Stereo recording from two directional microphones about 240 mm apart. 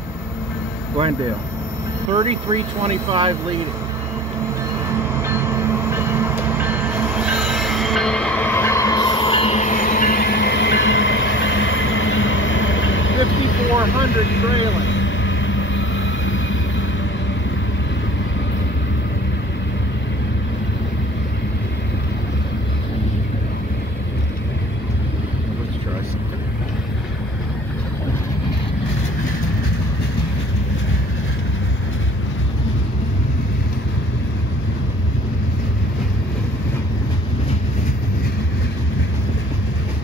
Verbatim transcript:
Glendale. thirty-three twenty-five leading. fifty-four hundred trailing. Let's try something.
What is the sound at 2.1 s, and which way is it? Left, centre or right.
Speech, right.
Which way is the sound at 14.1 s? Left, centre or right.
Left.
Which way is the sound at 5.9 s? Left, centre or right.
Centre.